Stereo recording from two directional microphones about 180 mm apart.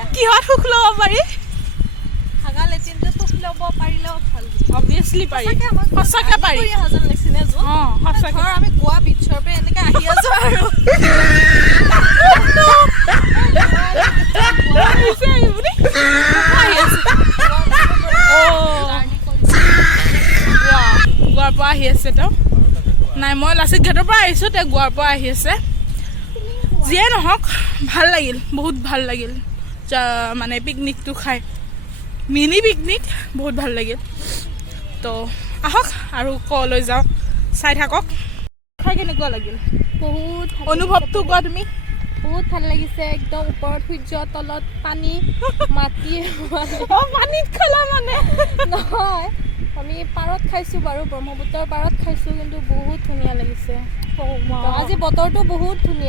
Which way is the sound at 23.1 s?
Centre (ahead or behind).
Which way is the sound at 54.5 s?
20° left (ahead or behind).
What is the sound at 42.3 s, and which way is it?
Speech, 25° left (ahead or behind).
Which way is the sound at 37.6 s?
5° left (ahead or behind).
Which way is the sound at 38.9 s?
15° left (ahead or behind).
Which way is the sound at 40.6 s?
10° left (ahead or behind).